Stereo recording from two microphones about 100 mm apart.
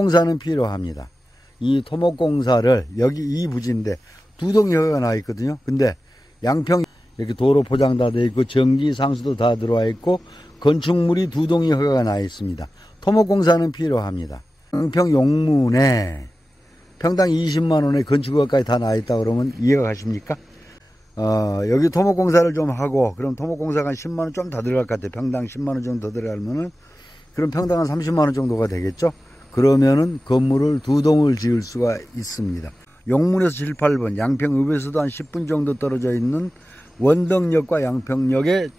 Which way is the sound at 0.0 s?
40° left (ahead or behind).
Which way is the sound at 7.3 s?
60° left (ahead or behind).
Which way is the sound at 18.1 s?
60° left (ahead or behind).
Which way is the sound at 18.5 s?
45° left (ahead or behind).